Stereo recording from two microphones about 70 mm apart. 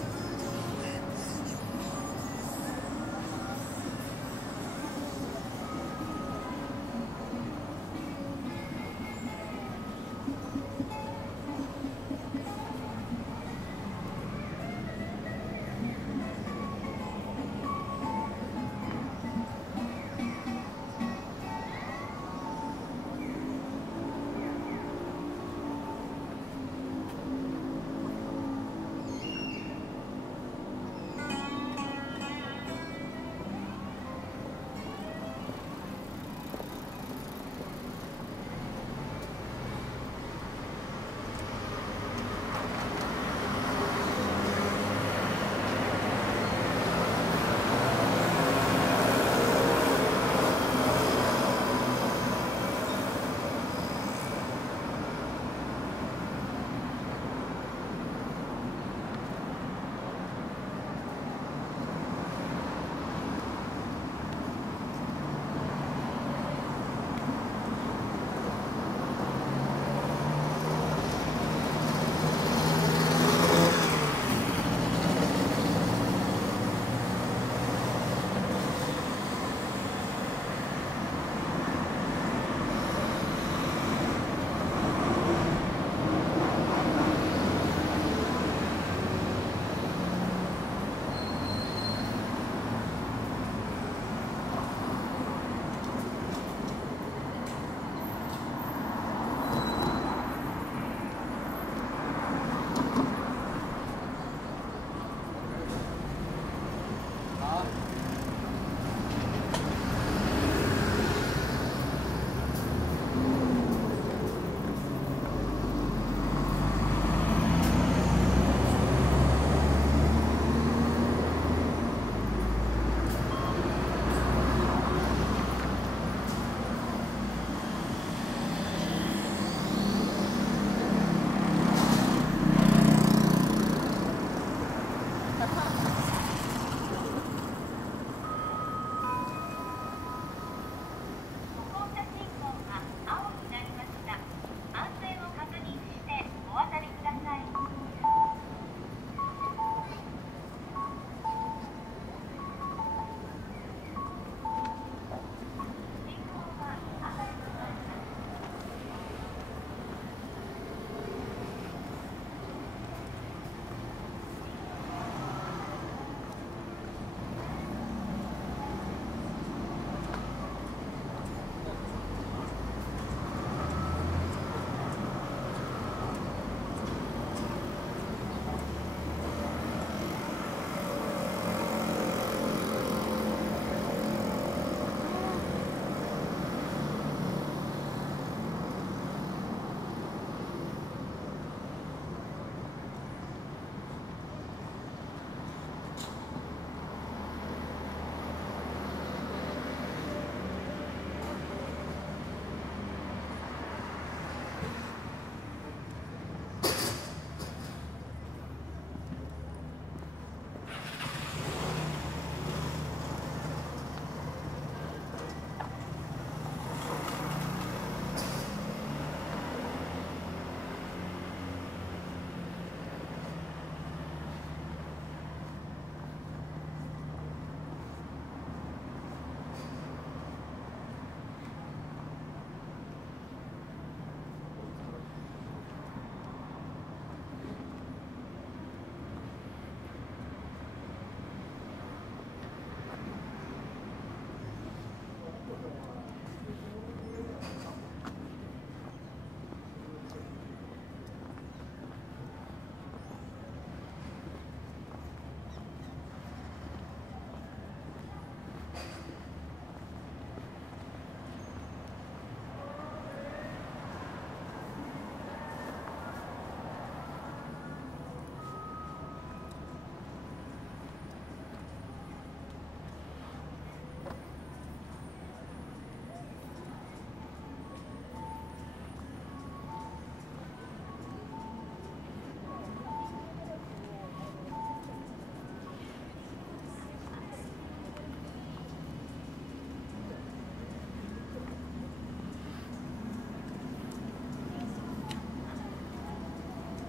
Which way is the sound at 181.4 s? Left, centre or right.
Right.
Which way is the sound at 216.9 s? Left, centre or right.
Left.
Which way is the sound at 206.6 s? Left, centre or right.
Left.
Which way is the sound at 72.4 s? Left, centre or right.
Left.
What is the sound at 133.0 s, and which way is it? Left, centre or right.
Vehicle, right.